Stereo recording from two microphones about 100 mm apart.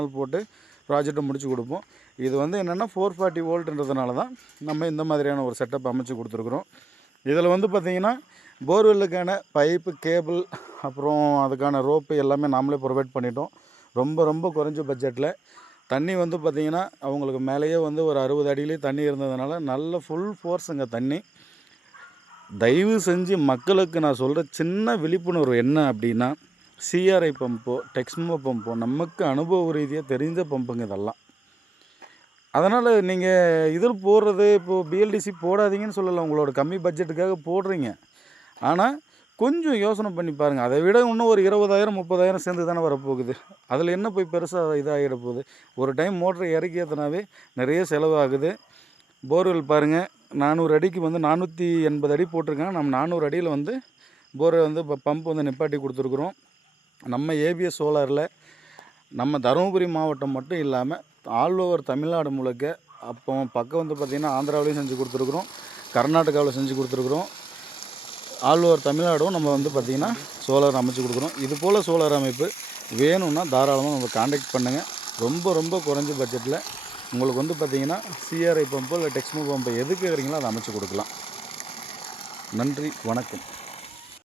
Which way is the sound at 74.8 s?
60° left (ahead or behind).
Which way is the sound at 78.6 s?
50° left (ahead or behind).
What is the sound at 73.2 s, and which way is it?
Speech, 20° left (ahead or behind).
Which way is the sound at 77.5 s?
65° left (ahead or behind).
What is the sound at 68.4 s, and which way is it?
Speech, centre (ahead or behind).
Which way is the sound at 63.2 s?
15° right (ahead or behind).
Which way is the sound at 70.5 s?
5° right (ahead or behind).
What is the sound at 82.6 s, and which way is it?
Speech, centre (ahead or behind).